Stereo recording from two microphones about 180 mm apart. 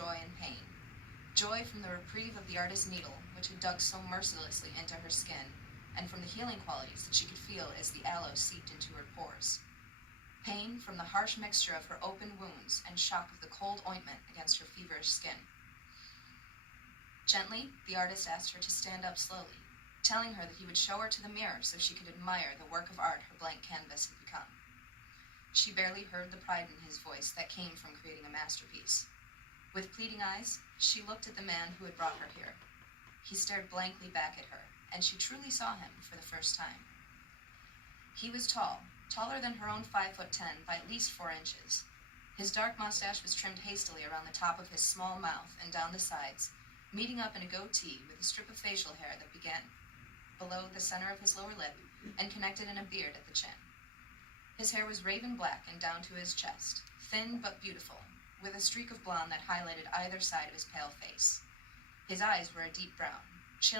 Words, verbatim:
joy and pain. Joy from the reprieve of the artist's needle, which had dug so mercilessly into her skin, and from the healing qualities that she could feel as the aloe seeped into her pores. Pain from the harsh mixture of her open wounds and shock of the cold ointment against her feverish skin. Gently, the artist asked her to stand up slowly, telling her that he would show her to the mirror so she could admire the work of art her blank canvas had become. She barely heard the pride in his voice that came from creating a masterpiece. With pleading eyes, she looked at the man who had brought her here. He stared blankly back at her, and she truly saw him for the first time. He was tall, taller than her own five foot ten by at least four inches. His dark mustache was trimmed hastily around the top of his small mouth and down the sides, meeting up in a goatee with a strip of facial hair that began below the center of his lower lip and connected in a beard at the chin. His hair was raven black and down to his chest, thin but beautiful, with a streak of blonde that highlighted either side of his pale face. His eyes were a deep brown,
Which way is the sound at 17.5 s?
25° left (ahead or behind).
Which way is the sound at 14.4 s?
25° left (ahead or behind).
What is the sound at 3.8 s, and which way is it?
Speech, 25° left (ahead or behind).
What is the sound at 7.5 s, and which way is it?
Speech, 10° left (ahead or behind).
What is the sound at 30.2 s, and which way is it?
A woman's voice, 5° left (ahead or behind).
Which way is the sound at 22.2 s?
25° left (ahead or behind).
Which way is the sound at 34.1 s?
25° left (ahead or behind).